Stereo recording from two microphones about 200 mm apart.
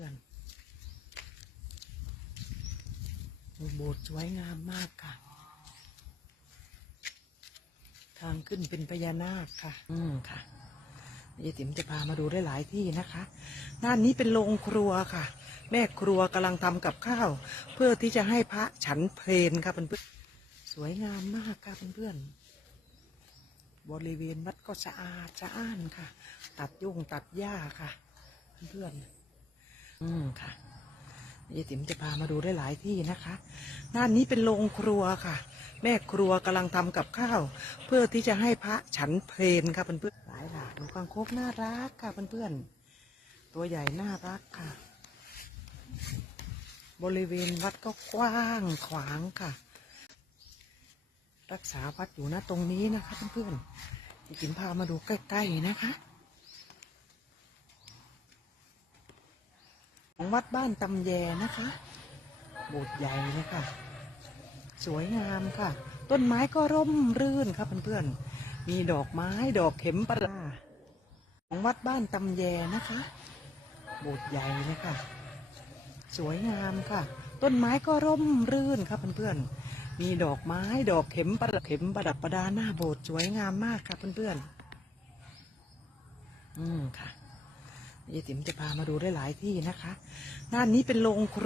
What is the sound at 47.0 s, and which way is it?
Speech, 15° left (ahead or behind).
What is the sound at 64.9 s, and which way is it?
Speech, 20° left (ahead or behind).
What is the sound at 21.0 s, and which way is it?
Speech, 20° left (ahead or behind).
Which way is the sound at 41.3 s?
Centre (ahead or behind).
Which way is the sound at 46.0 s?
50° left (ahead or behind).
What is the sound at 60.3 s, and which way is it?
Speech, 20° left (ahead or behind).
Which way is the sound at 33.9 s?
10° left (ahead or behind).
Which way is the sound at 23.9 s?
20° left (ahead or behind).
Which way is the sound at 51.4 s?
20° left (ahead or behind).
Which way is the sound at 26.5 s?
15° left (ahead or behind).